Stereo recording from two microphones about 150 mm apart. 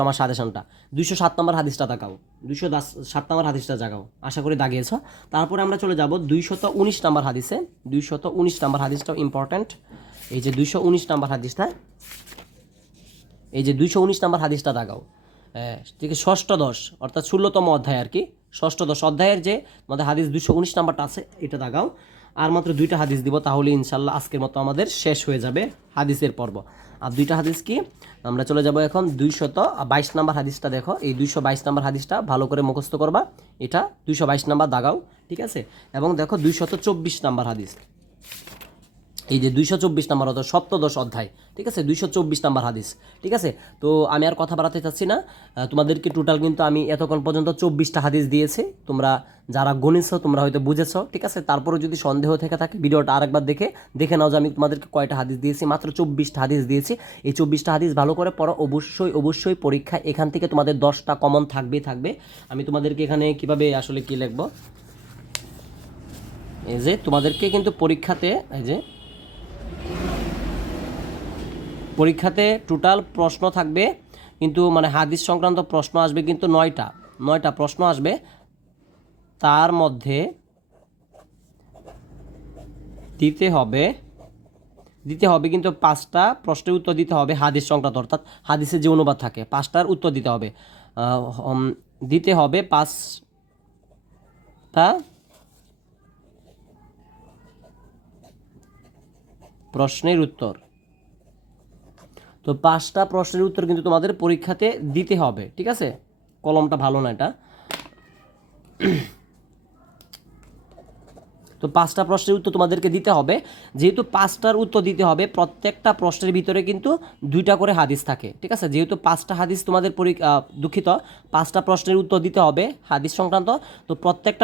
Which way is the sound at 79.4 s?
40° right (ahead or behind).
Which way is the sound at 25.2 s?
45° right (ahead or behind).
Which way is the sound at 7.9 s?
45° right (ahead or behind).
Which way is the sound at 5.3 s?
50° right (ahead or behind).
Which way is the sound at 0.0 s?
25° right (ahead or behind).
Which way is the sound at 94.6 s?
40° right (ahead or behind).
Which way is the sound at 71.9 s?
40° right (ahead or behind).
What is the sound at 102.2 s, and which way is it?
Speech, 40° right (ahead or behind).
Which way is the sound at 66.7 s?
35° right (ahead or behind).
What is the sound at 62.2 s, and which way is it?
Speech, 40° right (ahead or behind).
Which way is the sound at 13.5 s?
30° right (ahead or behind).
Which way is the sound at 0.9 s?
45° right (ahead or behind).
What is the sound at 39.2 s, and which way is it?
Speech, 25° right (ahead or behind).